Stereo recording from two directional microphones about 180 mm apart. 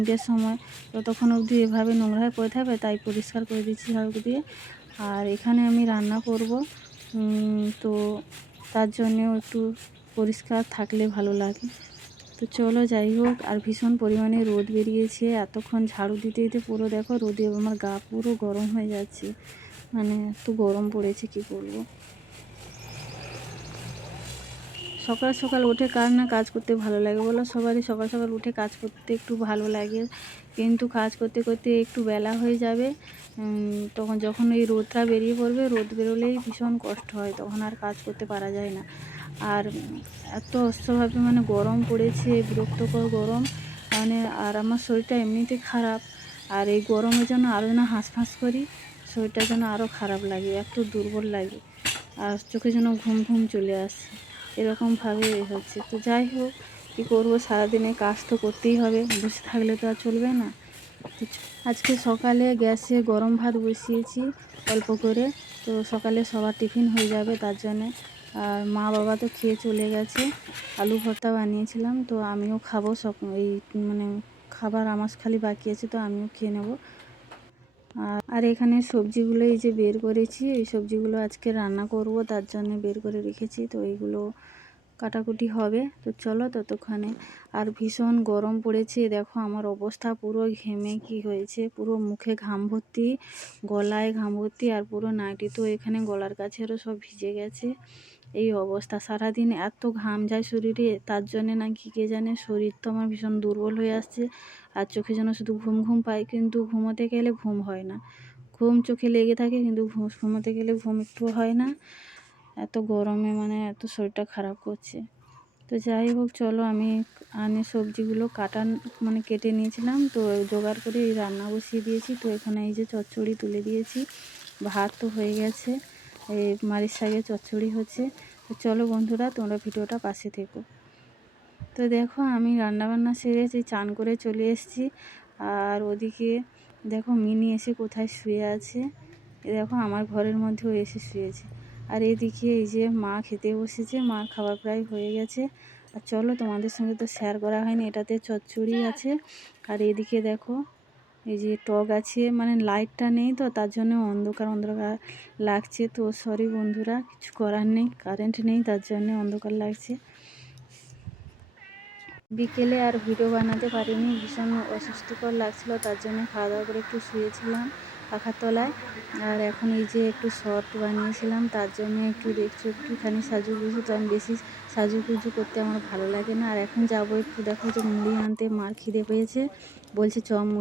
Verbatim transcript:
তিনটের সময় ততক্ষণ অবধি এভাবে নোংরা হয়ে পড়ে থাকবে, তাই পরিষ্কার করে দিচ্ছি ঝাড়ু দিয়ে। আর এখানে আমি রান্না করব, তো তার জন্যেও একটু পরিষ্কার থাকলে ভালো লাগে। তো চলো যাই হোক। আর ভীষণ পরিমাণে রোদ বেরিয়েছে, এতক্ষণ ঝাড়ু দিতে দিতে পুরো দেখো রোদে আমার গা পুরো গরম হয়ে যাচ্ছে, মানে এত গরম পড়েছে কি বলবো। সকাল সকাল উঠে কার না কাজ করতে ভালো লাগে বলো? সবারই সকাল সকাল উঠে কাজ করতে একটু ভালো লাগে, কিন্তু কাজ করতে করতে একটু বেলা হয়ে যাবে, তখন যখন এই রোদটা বেরিয়ে পড়বে, রোদ বেরোলেই ভীষণ কষ্ট হয়, তখন আর কাজ করতে পারা যায় না। আর এত অস্বাভাবিক মানে গরম পড়েছে, বিরক্তকর গরম মানে। আর আমার শরীরটা এমনিতে খারাপ, আর এই গরমের জন্য আরও যেন হাঁসফাঁস করি, শরীরটা যেন আরও খারাপ লাগে, এত দুর্বল লাগে, আর চোখে যেন ঘুম ঘুম চলে আসছে, এরকমভাবে হচ্ছে। তো যাই হোক, কী করবো, সারাদিনে কাজ তো করতেই হবে, বসে থাকলে তো আর চলবে না। আজকে সকালে গ্যাসে গরম ভাত বসিয়েছি অল্প করে, তো সকালে সবার টিফিন হয়ে যাবে তার জন্যে। আর মা বাবা তো খেয়ে চলে গেছে, আলু ভর্তা বানিয়েছিলাম, তো আমিও খাবো, সব এই মানে খাবার আমার খালি বাকি আছে, তো আমিও খেয়ে নেব। আর এখানে সবজিগুলো এই যে বের করেছি, এই সবজিগুলো আজকে রান্না করব, তার জন্য বের করে রেখেছি, তো এইগুলো কাটাকুটি হবে। তো চলো ততক্ষণে। আর ভীষণ গরম পড়েছে, দেখো আমার অবস্থা পুরো ঘেমে কি হয়েছে, পুরো মুখে ঘাম ভর্তি, গলায় ঘাম ভর্তি, আর পুরো নাইটি তো এখানে গলার কাছে আরও সব ভিজে গেছে, এই অবস্থা। সারাদিন এত ঘাম যায় শরীরে, তার জন্যে না কি কে জানে শরীর তো আমার ভীষণ দুর্বল হয়ে আসছে, আর চোখে যেন শুধু ঘুম ঘুম পাই, কিন্তু ঘুমোতে গেলে ঘুম হয় না, ঘুম চোখে লেগে থাকে, কিন্তু ঘুমোতে গেলে ঘুম একটু হয় না, এত গরমে মানে এত শরীরটা খারাপ করছে। তো যাই হোক চলো, আমি আনে সবজিগুলো কাটা মানে কেটে নিয়েছিলাম, তো জোগাড় করে এই রান্না বসিয়ে দিয়েছি। তো এখানে এই যে চচ্চড়ি তুলে দিয়েছি, ভাত তো হয়ে গেছে, এই মারিচ শাকের চচ্চড়ি হচ্ছে। তো চলো বন্ধুরা, তোমরা ভিডিওটা পাশে থেকো। তো দেখো আমি রান্নাবান্না সেরে যে চান করে চলে এসেছি, আর ওদিকে দেখো মিনি এসে কোথায় শুয়ে আছে, দেখো আমার ঘরের মধ্যেও এসে শুয়েছে। আর এদিকে এই যে মা খেতে বসেছে, মার খাবার প্রায় হয়ে গেছে। আর চলো তোমাদের সঙ্গে তো শেয়ার করা হয়নি, এটাতে চচ্চড়ি আছে, আর এদিকে দেখো এই যে টক আছে, মানে লাইটটা নেই তো তার জন্য অন্ধকার অন্ধকার লাগছে, তো সরি বন্ধুরা, কিছু করার নেই, কারেন্ট নেই তার জন্য অন্ধকার লাগছে। বিকেলে আর ভিডিও বানাতে পারিনি, ভীষণ অসুস্থকর লাগছিলো, তার জন্য খাওয়া দাওয়া করে একটু শুয়েছিলাম পাখার তলায়। আর এখন এই যে একটু শর্ট বানিয়েছিলাম, তার জন্য একটু দেখছো একটুখানি সাজুগুজু, তো আমি বেশি সাজুগুজু করতে আমার ভালো লাগে না। আর এখন যাবো একটু দেখো যে মুড়ি আনতে, মার খিদে পেয়েছে, বলছে চ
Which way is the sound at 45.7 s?
10° right (ahead or behind).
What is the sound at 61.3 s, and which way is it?
Speech, 20° right (ahead or behind).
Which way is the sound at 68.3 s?
20° right (ahead or behind).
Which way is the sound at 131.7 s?
10° right (ahead or behind).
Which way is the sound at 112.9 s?
Centre (ahead or behind).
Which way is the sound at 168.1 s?
15° right (ahead or behind).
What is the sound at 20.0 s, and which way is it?
Speech, 30° right (ahead or behind).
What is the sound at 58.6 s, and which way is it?
Speech, 5° right (ahead or behind).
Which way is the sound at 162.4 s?
15° right (ahead or behind).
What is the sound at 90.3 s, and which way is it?
Speech, 10° right (ahead or behind).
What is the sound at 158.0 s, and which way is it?
Speech, 10° right (ahead or behind).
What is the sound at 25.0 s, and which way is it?
Speech, 10° right (ahead or behind).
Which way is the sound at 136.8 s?
10° right (ahead or behind).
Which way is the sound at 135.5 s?
15° right (ahead or behind).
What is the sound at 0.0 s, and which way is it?
Speech, 15° right (ahead or behind).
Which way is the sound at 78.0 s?
15° right (ahead or behind).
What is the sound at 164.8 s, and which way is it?
Speech, 15° right (ahead or behind).